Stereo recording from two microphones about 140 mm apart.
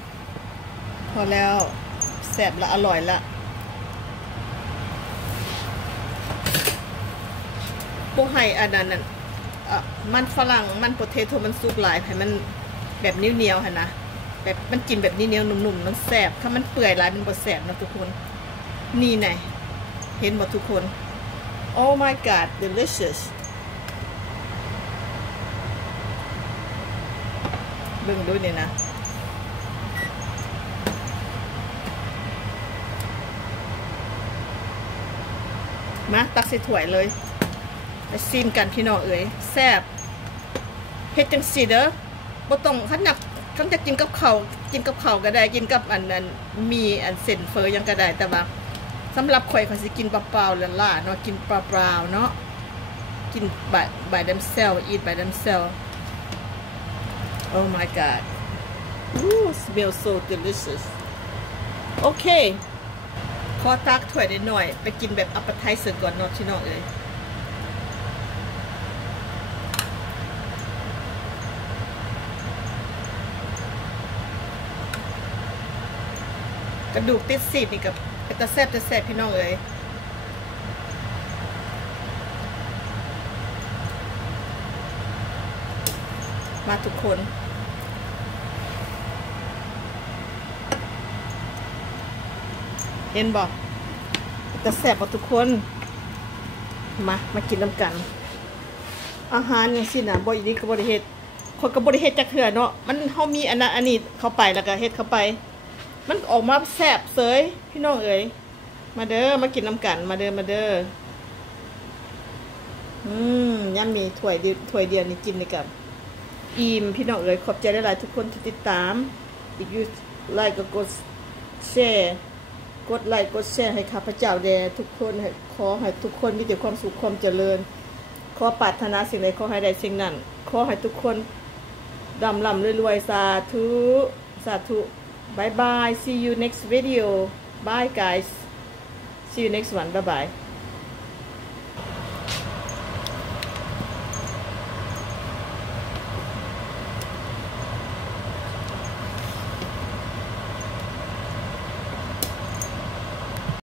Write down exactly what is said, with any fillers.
พอแล้วแซ่บละอร่อยละพวกไห่อันนั้นน่ะมันฝรั่งมันโพเทโต้มันสุกหลายให้มันแบบเหนียวๆค่ะนะแบบมันกินแบบนี้เหนียวนุ่มๆมันแซ่บถ้ามันเปื่อยหลายมันบ่แซ่บนะทุกคนนี่ไงเห็นหมดทุกคน Oh my god delicious เบิ่งดูนี่นะมาตักใส่ถ้วยเลยไปซีมกันพี่น้องเอ๋ยแซ่บเฮ็ดจังซี่เด้อบ่ต้องขันหนักขันจะกินกับข้าวกินกับข้าวก็ได้กินกับอันนั้นมีอันเส้นเฟอยังก็ได้แต่ว่าสำหรับข่อยเขาสิกินเปล่าๆแล้วล่ะเนาะกินเปล่าๆเนาะกินบายบายดัมเซลอีทบายดัมเซล Oh my god Ooh smells so delicious โอเคขอตักถ้วยนิดหน่อยไปกินแบบอัปเปอร์ไทเซอร์ก่อนเนาะพี่น้องเอ๋ยกระดูกติดซีดนี่กับตะแซ่บตะแซ่บพี่น้องเอ๋ยมาทุกคนเห็นบอกตะแซ่บบอกทุกคนมามากินน้ำกันอาหารอย่างสินะบรินี้ก็บริเหตุคนกับบริเหตุจักเถื่อเนาะมันเขามีอันนั้นอันนี้เข้าไปแล้วก็เฮ็ดเข้าไปมันออกมาแซ่บเสยพี่น้องเอ๋ยมาเด้อมากินน้ำกันมาเด้อมาเด้ออืมยังมีถ้วยเดียวถ้วยเดียวนี่กินนี่กับอิ่มพี่น้องเอ๋ยขอบใจหลายๆทุกคนที่ติดตามอีกยูไลค์ก็กดแชร์กดไลค์กดแชร์ให้ข้าพเจ้าแด่ทุกคนขอให้ทุกคนมีแต่ความสุขความเจริญขอปรารถนาสิ่งใดขอให้ได้สิ่งนั้นขอให้ทุกคนดำล่ำรวยๆสาธุสาธุBye bye. See you next video. Bye guys. See you next one. Bye bye.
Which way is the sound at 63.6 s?
90° left.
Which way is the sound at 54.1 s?
90° left.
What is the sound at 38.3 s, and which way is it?
Speech, 90° left.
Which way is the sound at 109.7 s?
5° right (ahead or behind).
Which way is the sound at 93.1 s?
Centre (ahead or behind).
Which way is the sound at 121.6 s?
15° right (ahead or behind).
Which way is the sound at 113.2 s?
20° right (ahead or behind).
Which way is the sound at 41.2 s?
90° left.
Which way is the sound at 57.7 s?
80° left.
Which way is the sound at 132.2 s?
10° right (ahead or behind).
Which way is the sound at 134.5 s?
10° right (ahead or behind).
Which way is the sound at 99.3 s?
25° left (ahead or behind).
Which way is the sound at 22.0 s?
55° left (ahead or behind).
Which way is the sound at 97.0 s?
15° left (ahead or behind).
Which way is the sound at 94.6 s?
25° left (ahead or behind).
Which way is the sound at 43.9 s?
90° left.